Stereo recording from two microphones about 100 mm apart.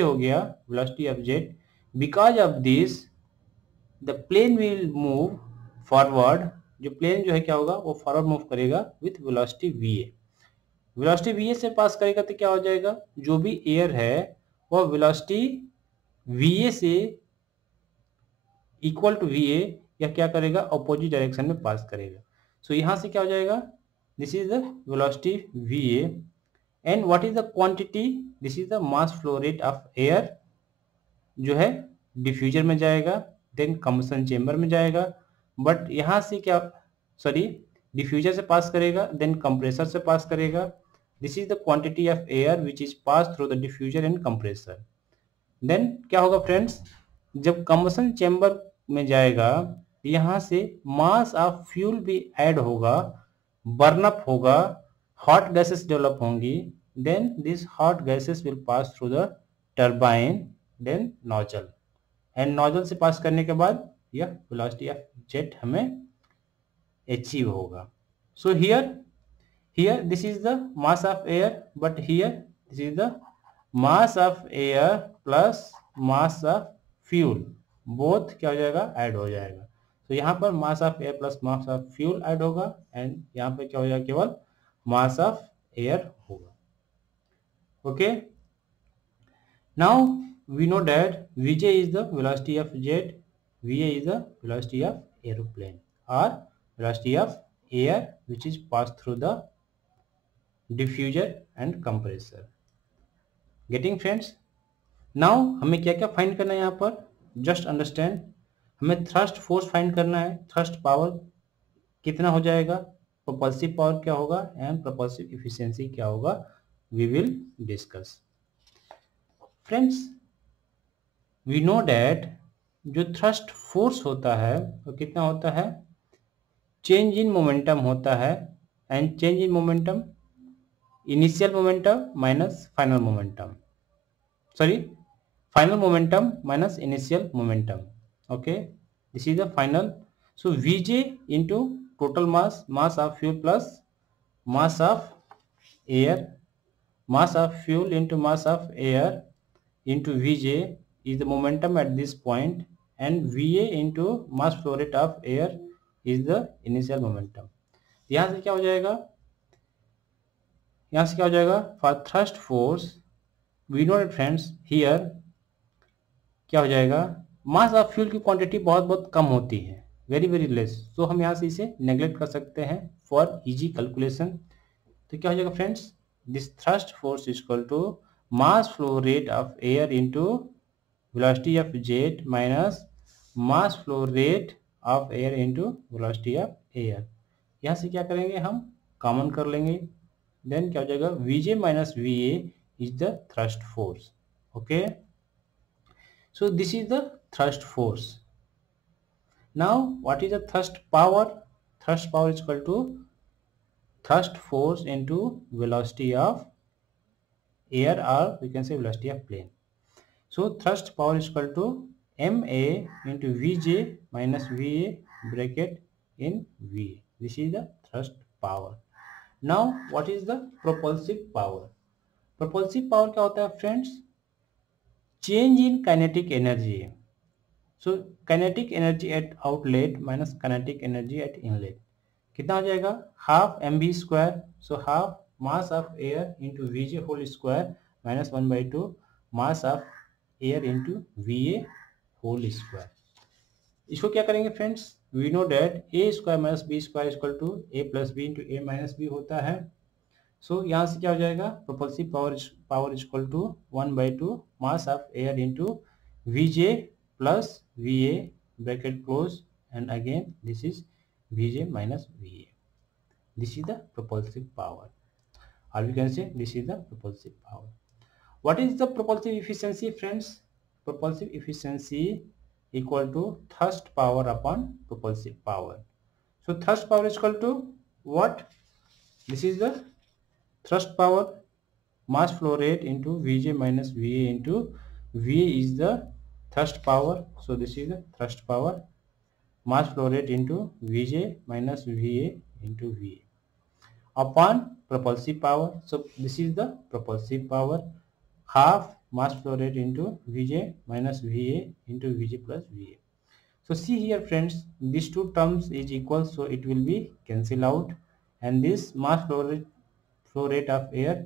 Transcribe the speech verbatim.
हो गया velocity of jet. Because of this the plane will move forward. जो plane जो है क्या होगा वो फॉरवर्ड मूव करेगा with velocity va. Velocity va से पास करेगा तो क्या हो जाएगा, जो भी एयर है वो वेलोसिटी va से इक्वल टू va या क्या करेगा अपोजिट डायरेक्शन में पास करेगा. सो so, यहाँ से क्या हो जाएगा, this is the velocity va and what is the quantity, this is the mass flow rate of air जो है डिफ्यूजर में जाएगा, देन कंबशन चेंबर में जाएगा. बट यहाँ से क्या सॉरी डिफ्यूजर से पास करेगा, देन कंप्रेसर से पास करेगा. This is the quantity of air which is pass through the diffuser and compressor. Then क्या होगा फ्रेंड्स, जब कंबशन चेंबर में जाएगा यहाँ से मास ऑफ फ्यूल भी ऐड होगा, बर्नअप होगा, हॉट गैसेस डेवलप होंगी. Then this hot gases will pass through the turbine then nozzle and nozzle से पास करने के बाद यह वेलोसिटी ऑफ जेट हमें अचीव होगा. So here here this is the mass of air, but here this is the mass of air plus mass of fuel, both क्या हो जाएगा ऐड हो जाएगा. तो यहाँ पर mass of air plus mass of fuel add होगा and यहाँ पे क्या हो जाएगा केवल मास ऑफ एयर होगा. Okay, now we know that Vj is the velocity of jet, Va is the velocity of aeroplane or velocity of air which is passed through the diffuser and compressor. Getting friends? Now हमें क्या क्या find करना है यहाँ पर, just understand. हमें thrust force find करना है, थ्रस्ट पावर कितना हो जाएगा, प्रोपल्सिव पावर क्या होगा एंड प्रोपल्सिव इफिशिएंसी क्या होगा, we will discuss. Friends we know that जो थ्रस्ट फोर्स होता है वो कितना होता है, चेंज इन मोमेंटम होता है and change in momentum initial momentum minus final momentum, sorry final momentum minus initial momentum. Okay, this is the final. So Vj into total mass, mass of fuel plus mass of air, mass of fuel into mass of air into Vj is the momentum at this point and Va into mass flow rate of air is the initial momentum. यहाँ से क्या हो जाएगा, यहाँ से क्या हो जाएगा, for thrust force we know friends here क्या हो जाएगा, मास ऑफ फ्यूल की क्वांटिटी बहुत बहुत कम होती है, वेरी वेरी लेस, तो हम यहाँ से इसे नेग्लेक्ट कर सकते हैं फॉर इजी कैलकुलेशन। तो क्या हो जाएगा friends, this thrust force is equal to mass flow rate of air into velocity of jet minus mass flow rate of air into velocity of air. यहाँ से क्या करेंगे, हम कॉमन कर लेंगे, देन क्या हो जाएगा, we J minus V A is the thrust force. Okay, so this is the thrust force. Now what is the thrust power? Thrust power is equal to thrust force into velocity of air, or we can say velocity of plane. So thrust power is equal to ma into vj minus va bracket in va. This is the thrust power. Now what is the propulsive power? Propulsive power क्या होता है friends? Change in kinetic energy. So kinetic energy at outlet minus kinetic energy at inlet कितना हो जाएगा, half M B square, so half mass of air into we J whole square minus one by to mass of air into V A whole square. इसको क्या करेंगे friends, we know date A square minus B square equal to A plus B into A minus B होता है। सो so, यहाँ से क्या हो जाएगा, propulsive power power equal to one by to mass of air into we J plus V A bracket close, and again this is V J minus V A. This is the propulsive power, or we can say this is the propulsive power. What is the propulsive efficiency friends? Propulsive efficiency equal to thrust power upon propulsive power. So thrust power is equal to what? This is the thrust power, mass flow rate into V J minus V A into V A is the thrust power, so this is the thrust power, mass flow rate into V J minus V A into V A upon propulsive power. So this is the propulsive power, half mass flow rate into V J minus V A into V J plus V A. So see here friends, these two terms is equal, so it will be cancel out, and this mass flow rate flow rate of air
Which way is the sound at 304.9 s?
35° right (ahead or behind).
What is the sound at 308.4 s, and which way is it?
Speech, 45° right (ahead or behind).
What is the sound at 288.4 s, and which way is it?
Speech, 55° right (ahead or behind).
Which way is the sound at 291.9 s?
35° right (ahead or behind).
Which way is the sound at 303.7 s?
35° right (ahead or behind).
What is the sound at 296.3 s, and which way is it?
Speech, 45° right (ahead or behind).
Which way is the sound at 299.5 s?
50° right (ahead or behind).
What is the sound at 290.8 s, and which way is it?
Speech, 35° right (ahead or behind).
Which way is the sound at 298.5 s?
40° right (ahead or behind).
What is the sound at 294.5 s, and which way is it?
Speech, 50° right (ahead or behind).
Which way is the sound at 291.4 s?
50° right (ahead or behind).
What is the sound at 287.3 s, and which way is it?
Speech, 35° right (ahead or behind).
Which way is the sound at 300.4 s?
40° right (ahead or behind).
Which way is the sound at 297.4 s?
55° right (ahead or behind).